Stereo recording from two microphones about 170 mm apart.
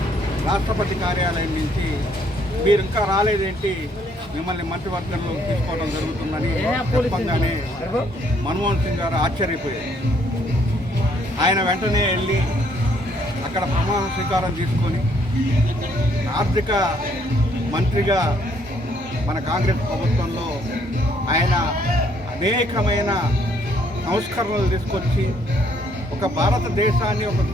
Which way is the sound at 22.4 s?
25° right (ahead or behind).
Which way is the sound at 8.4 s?
25° right (ahead or behind).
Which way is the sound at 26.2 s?
25° right (ahead or behind).